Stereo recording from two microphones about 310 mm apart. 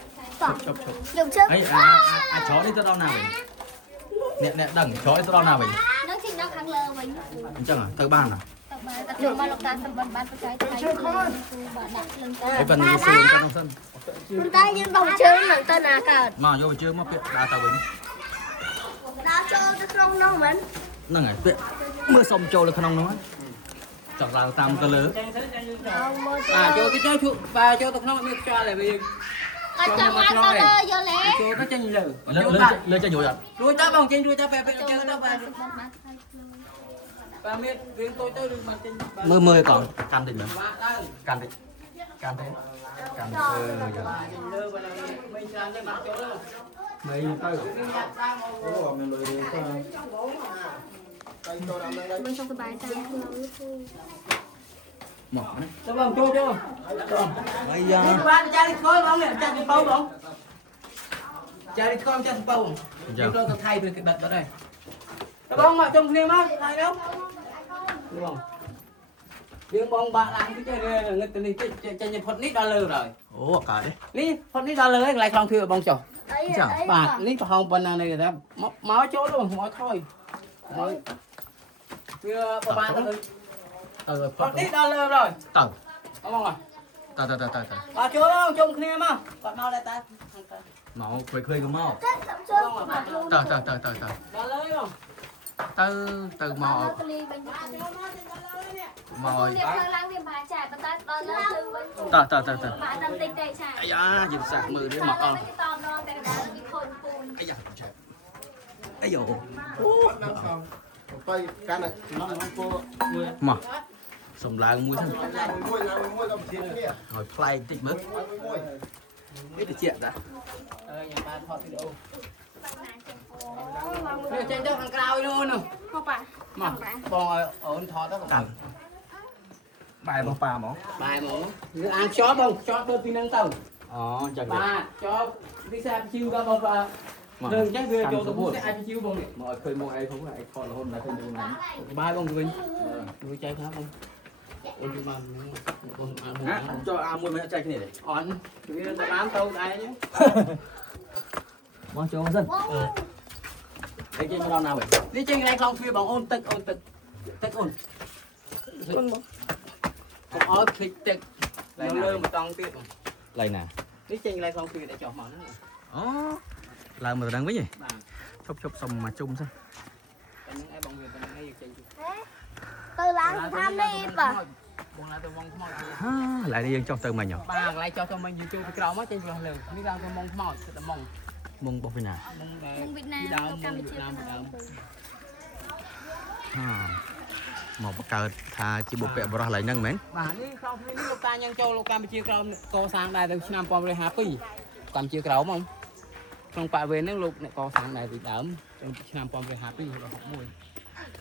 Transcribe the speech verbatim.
chụp chụp chụp dùng trước ấy à, à, à chó đi tới đâu nào vậy nè nè đằng chó đi tới đâu nào vậy nó chính nó kháng lơ mình chẳng à tới ban à cái phần này sử dụng trong sân chúng ta như bóng chơi mà tên là cả mà vô chơi mà biết đá tàu bình đá chơi cái không đâu mình nâng này biết mưa sông trâu là không nói chọn là tam cơ lớn à cho cái chơi chuột và cho tụi nó biết cho lại bây giờ cho nó nói cho nó chân lử lên chân nhồi à đuôi ta bằng chân đuôi ta về chơi đâu về và miền miền tôi tới đường bằng chân mưa mưa còn can định nữa can định can thế can mấy tay mình trong cái bài tay mỏ đấy cho bằng cho cho bây giờ cha đi coi bóng này cha đi bao bóng cha đi con cha đi bao chúng tôi thay về cái đợt đó đây các bóng mà trong kia mất hay đâu đúng không nhưng bóng bạn làm cái chơi này người ta đi chơi chơi nhật phật nít dollar rồi ủa cái nít phật nít dollar ấy lại không thưa bóng chồng bà nít không bên này người ta máu chỗ luôn máu thôi chưa bà bạn từ phật nít dollar rồi từ không à từ từ từ từ từ bà chỗ đâu trong kia mà bạn mau lại ta máu khơi khơi cái máu từ từ từ từ từ dollar không từ từ mò mò từ từ từ từ ai da dừng sạc mười để mọc on ai da ai dồ mò sầm lại muối thôi rồi play tích mất biết được chuyện đã nè trên đó thằng cao luôn nè không phải mà bò ổn thọ đó còn bài bò bà mỏ bài mỏ ăn chó không chó tôi tin năng tàu ờ chẳng bà chó đi xa chiêu ra bò bà đừng chắc vừa cho tôi muốn ai chiêu bông này mọi khơi mua ai không lại còn là hôm nay không được này bài bông vinh nuôi trái khác không ôn đi ăn cho ăn mua mấy trái cái này để on vì nó bán tàu đây nhé bò cho dân đi trên đâu nào vậy đi trên này không phi bằng ôn tịch ôn tịch tịch ôn không ở thịt tịch lại lơ một tông tiếp lại nè đi trên này không phi để cho món đó là mà đang với gì chốc chốc xong mà chung sao từ làng tham đi bà lại đi cho từ mà nhỏ bà lại cho cho mình nhiều cái đầu mất trên lưng đi ra cái mông mỏ sẽ mông mông bông Việt Nam mông Việt Nam mông Việt Nam một bắt cờ thà chỉ buộc bẹ bò lại nâng mến bà đi không đi lúc ta nhân châu lúc Campuchia không co sang đây được năm pom rồi happy Campuchia kéo không trong bạ về nước lục này co sang này thì đỡ trong năm pom rồi happy rồi học mùi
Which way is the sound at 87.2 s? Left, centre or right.
Centre.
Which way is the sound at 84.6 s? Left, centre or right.
Centre.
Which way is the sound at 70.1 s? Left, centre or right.
Centre.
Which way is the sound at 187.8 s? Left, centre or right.
Centre.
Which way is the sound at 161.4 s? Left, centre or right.
Centre.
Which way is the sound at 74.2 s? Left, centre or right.
Centre.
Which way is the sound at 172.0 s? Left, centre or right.
Centre.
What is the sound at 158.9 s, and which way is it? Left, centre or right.
Speech, left.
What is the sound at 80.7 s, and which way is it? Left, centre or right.
Speech, centre.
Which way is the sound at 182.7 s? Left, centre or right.
Left.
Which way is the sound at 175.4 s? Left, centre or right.
Centre.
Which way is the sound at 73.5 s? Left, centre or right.
Centre.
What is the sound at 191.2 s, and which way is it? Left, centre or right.
A man's voice, right.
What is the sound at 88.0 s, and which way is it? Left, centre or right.
Speech, centre.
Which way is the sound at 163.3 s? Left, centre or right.
Left.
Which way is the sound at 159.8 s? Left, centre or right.
Centre.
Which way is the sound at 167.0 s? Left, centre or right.
Centre.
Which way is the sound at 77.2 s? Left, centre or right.
Centre.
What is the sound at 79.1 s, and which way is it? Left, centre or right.
Speech, centre.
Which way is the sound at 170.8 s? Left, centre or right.
Centre.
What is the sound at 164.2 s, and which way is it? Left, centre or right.
Speech, right.